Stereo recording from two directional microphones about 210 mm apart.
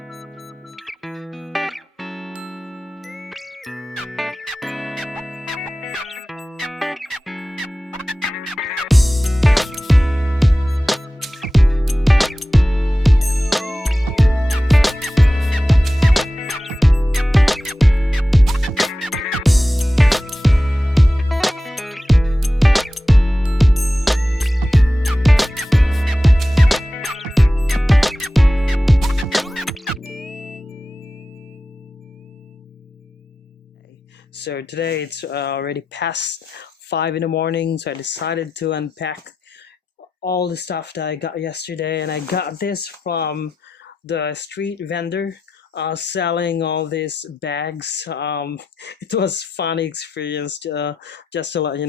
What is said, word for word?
So today it's uh, already past five in the morning, so I decided to unpack all the stuff that I got yesterday, and I got this from the street vendor uh, selling all these bags. Um, it was a fun experience, uh, just to let you know.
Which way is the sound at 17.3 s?
Centre (ahead or behind).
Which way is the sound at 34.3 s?
55° left (ahead or behind).